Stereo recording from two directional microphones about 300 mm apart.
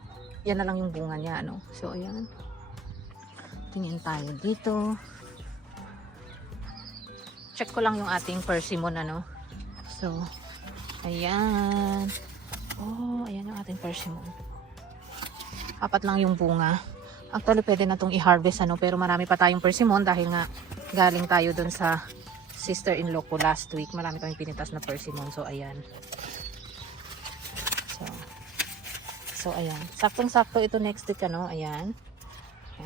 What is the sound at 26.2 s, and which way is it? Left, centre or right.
Mechanisms, right.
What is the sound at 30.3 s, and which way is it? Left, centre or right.
Speech, centre.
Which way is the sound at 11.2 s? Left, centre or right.
Centre.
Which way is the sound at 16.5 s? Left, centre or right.
Right.